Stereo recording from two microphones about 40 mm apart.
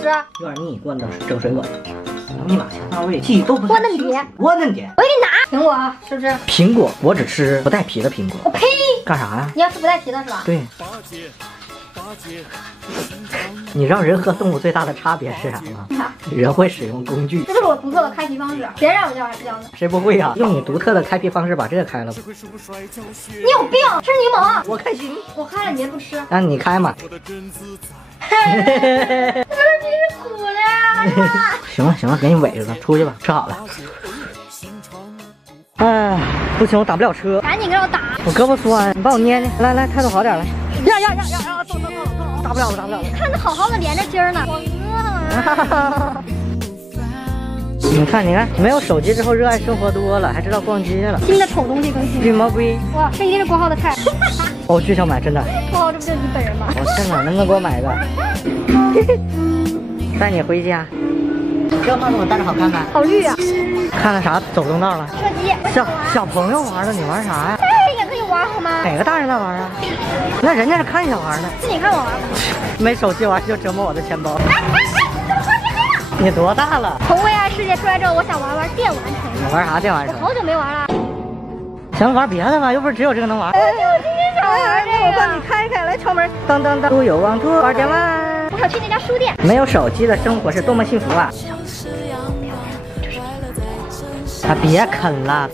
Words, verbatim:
是啊，有点腻，我那是正水果。能立马钱到位，气都不是。我嫩姐，我嫩姐，我给你拿苹果啊，是不是？苹果，我只吃不带皮的苹果。我呸！干啥呀？你要吃不带皮的是吧？对。你知道人和动物最大的差别是啥吗？啥？人会使用工具。这是我独特的开皮方式，别让我教还是教呢？谁不会呀？用你独特的开皮方式把这个开了吧。你有病！吃柠檬，我开心。我开了你也不吃。那你开嘛。这是苦的。行了行了，给你围着了，出去吧，吃好了。哎，不行，我打不了车。赶紧给我打！我胳膊酸，你帮我捏捏。来来，态度好点来。呀呀呀呀呀！走走走走，打不了了，打不了了。看着好好的连着筋儿呢，我饿了。你看，你看，没有手机之后热爱生活多了，还知道逛街了。新的丑东西更新。羽毛龟。哇，这一定是国豪的菜。哦，巨想买，真的。国豪，这不就是你本人吗？我天哪，能不能给我买一个？带你回家。这帽子我戴着好看吗？好绿啊！看了啥？走不动道了。射击。小小朋友玩的，你玩啥呀？哎，也可以玩好吗？哪个大人在玩啊？那人家是看小孩呢。是你看我玩吗？没手机玩就折磨我的钱包。你多大了？从V I世界出来之后，我想玩玩电玩城。你玩啥电玩城？我好久没玩了。想玩别的吧，又不是只有这个能玩。哎，我今天想玩这个。我帮你开开，来敲门。当当当，有网图玩电玩。我想去那家书店。没有手机的生活是多么幸福啊！啊，别啃了。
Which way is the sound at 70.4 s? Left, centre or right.
Centre.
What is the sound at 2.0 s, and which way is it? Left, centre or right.
Speech, centre.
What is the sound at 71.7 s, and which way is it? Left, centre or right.
Music, centre.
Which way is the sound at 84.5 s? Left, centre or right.
Centre.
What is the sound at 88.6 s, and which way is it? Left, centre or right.
Speech, centre.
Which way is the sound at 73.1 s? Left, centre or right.
Centre.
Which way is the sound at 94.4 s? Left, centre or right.
Centre.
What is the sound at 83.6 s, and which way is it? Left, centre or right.
Speech, centre.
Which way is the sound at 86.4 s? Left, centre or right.
Centre.